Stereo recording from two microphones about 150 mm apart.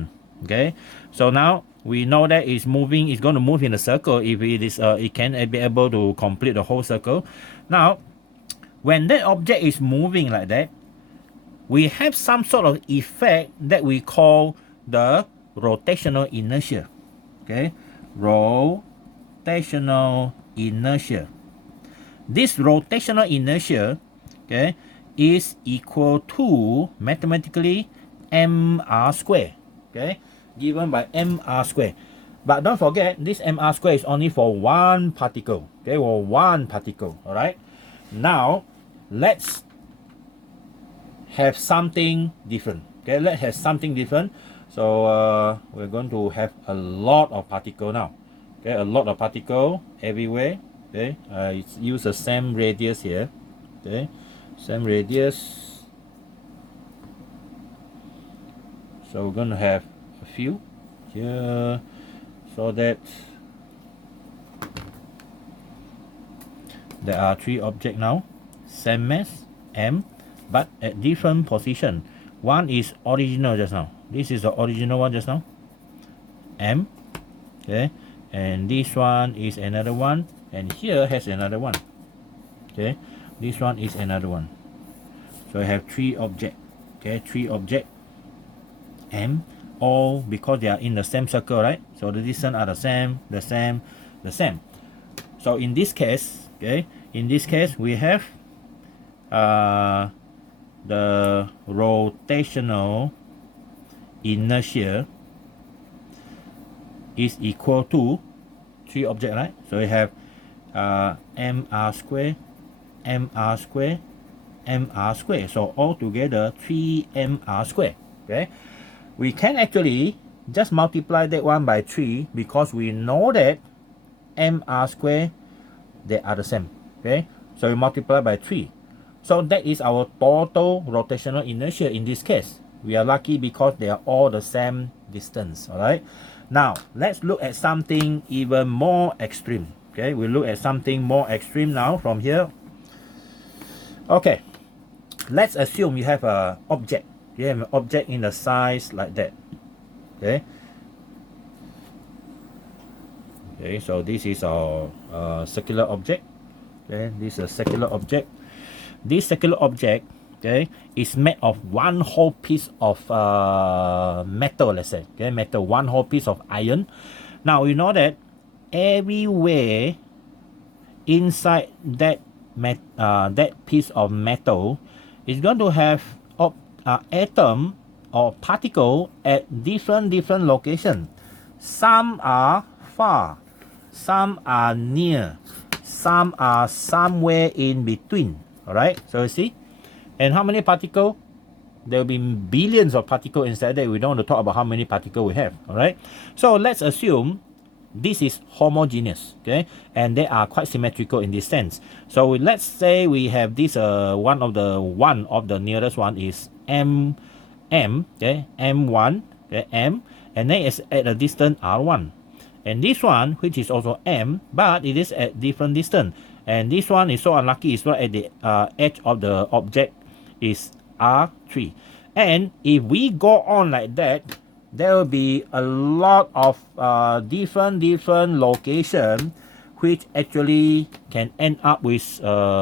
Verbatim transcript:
Okay, so now we know that it's moving, it's going to move in a circle. If it is, uh, it can be able to complete the whole circle. Now, when that object is moving like that, we have some sort of effect that we call the rotational inertia. Okay, rotational inertia. This rotational inertia, okay, is equal to mathematically mr squared. Okay, given by mr squared. But don't forget, this mr squared is only for one particle. Okay, or one particle. All right. Now, let's have something different. Okay, let's have something different. So uh, we're going to have a lot of particle now. Okay, a lot of particle everywhere. Okay, uh, it's use the same radius here. Okay, same radius. So we're going to have a few here, so that there are three objects now, same mass m, but at different position. One is original just now. This is the original one just now, m. Okay, and this one is another one, and here has another one. Okay, this one is another one. So I have three objects. Okay, three objects, m, all because they are in the same circle, right? So the distance are the same, the same, the same. So in this case, okay, in this case we have uh, the rotational inertia is equal to three objects, right? So we have uh, mr squared, mr squared, mr squared. So altogether three mr squared. Okay, we can actually just multiply that one by three because we know that mr squared, they are the same. Okay, so we multiply by three. So that is our total rotational inertia in this case. We are lucky because they are all the same distance. All right. Now let's look at something even more extreme. Okay, we look at something more extreme now from here. Okay, let's assume you have a object. You have an object in the size like that. Okay. Okay, so this is our uh, circular object. Okay, this is a circular object. This circular object, okay, is made of one whole piece of uh, metal, let's say. Okay, metal, one whole piece of iron. Now you know that everywhere inside that met uh, that piece of metal is going to have op uh, atom or particle at different different location. Some are far, some are near, some are somewhere in between. All right, so you see, and how many particles? There will be billions of particles inside there. We don't want to talk about how many particles we have. All right, so let's assume this is homogeneous, okay, and they are quite symmetrical in this sense. So we, let's say we have this uh one of the one of the nearest one is m m, okay, m one, okay, m, and then it's at a distance r one, and this one which is also m, but it is at different distance. And this one is so unlucky, it's right at the uh, edge of the object is r three. And if we go on like that, there will be a lot of uh, different different locations which actually can end up with uh,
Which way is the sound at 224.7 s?
25° left (ahead or behind).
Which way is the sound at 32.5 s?
25° left (ahead or behind).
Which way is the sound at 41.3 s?
35° left (ahead or behind).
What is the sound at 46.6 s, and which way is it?
Speech, 35° left (ahead or behind).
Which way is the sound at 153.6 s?
50° left (ahead or behind).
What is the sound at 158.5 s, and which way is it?
Speech, 55° left (ahead or behind).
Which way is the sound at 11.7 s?
90° left.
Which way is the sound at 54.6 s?
35° left (ahead or behind).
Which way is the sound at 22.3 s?
90° left.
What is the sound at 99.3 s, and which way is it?
Speech, 55° left (ahead or behind).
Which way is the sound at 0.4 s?
90° left.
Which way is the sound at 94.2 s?
40° left (ahead or behind).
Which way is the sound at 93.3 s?
65° left (ahead or behind).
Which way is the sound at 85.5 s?
55° left (ahead or behind).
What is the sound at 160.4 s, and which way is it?
Speech, 60° left (ahead or behind).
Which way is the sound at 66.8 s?
45° left (ahead or behind).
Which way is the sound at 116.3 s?
50° left (ahead or behind).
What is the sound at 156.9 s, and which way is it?
Speech, 15° left (ahead or behind).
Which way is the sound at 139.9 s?
10° left (ahead or behind).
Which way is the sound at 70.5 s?
55° left (ahead or behind).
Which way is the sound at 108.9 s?
45° left (ahead or behind).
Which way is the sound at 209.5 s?
40° left (ahead or behind).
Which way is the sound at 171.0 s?
50° left (ahead or behind).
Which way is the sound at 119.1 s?
20° left (ahead or behind).